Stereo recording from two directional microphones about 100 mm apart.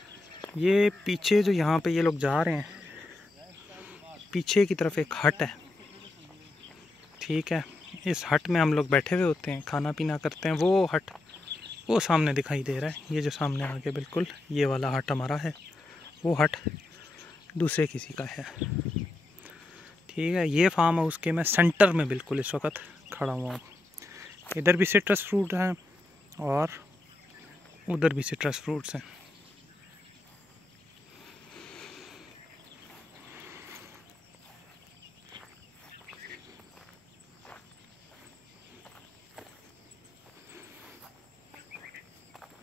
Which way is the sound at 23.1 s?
25° right (ahead or behind).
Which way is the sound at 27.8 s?
10° right (ahead or behind).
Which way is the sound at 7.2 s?
5° right (ahead or behind).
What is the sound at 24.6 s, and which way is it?
Speech, 25° right (ahead or behind).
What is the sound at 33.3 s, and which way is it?
Vehicle, 25° right (ahead or behind).